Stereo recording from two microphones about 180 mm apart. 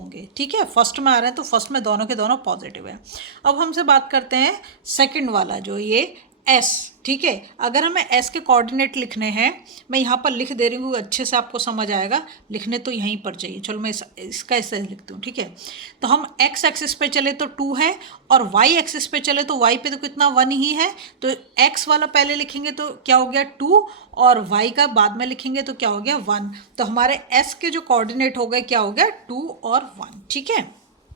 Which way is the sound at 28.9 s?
50° right (ahead or behind).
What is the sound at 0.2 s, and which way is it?
Speech, 65° right (ahead or behind).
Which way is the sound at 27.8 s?
30° right (ahead or behind).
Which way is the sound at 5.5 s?
50° right (ahead or behind).